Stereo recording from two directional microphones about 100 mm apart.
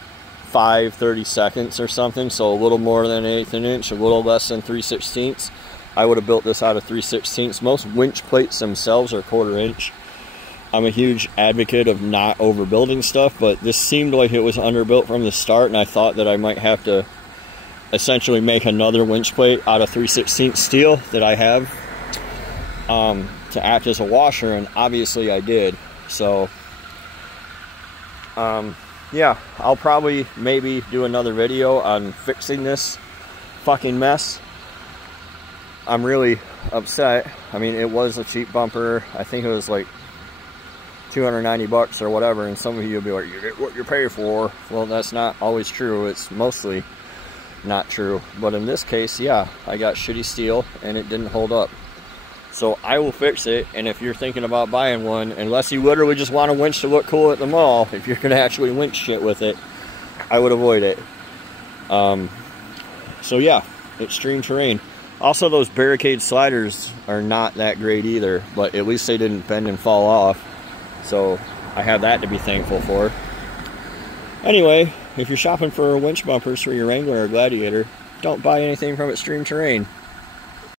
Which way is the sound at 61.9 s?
55° left (ahead or behind).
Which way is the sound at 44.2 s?
65° left (ahead or behind).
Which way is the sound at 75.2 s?
90° left.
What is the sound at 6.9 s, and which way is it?
Speech, 60° left (ahead or behind).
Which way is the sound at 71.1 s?
35° left (ahead or behind).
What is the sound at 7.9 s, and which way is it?
Speech, 45° left (ahead or behind).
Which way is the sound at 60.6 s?
35° left (ahead or behind).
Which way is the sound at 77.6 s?
60° left (ahead or behind).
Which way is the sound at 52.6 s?
20° left (ahead or behind).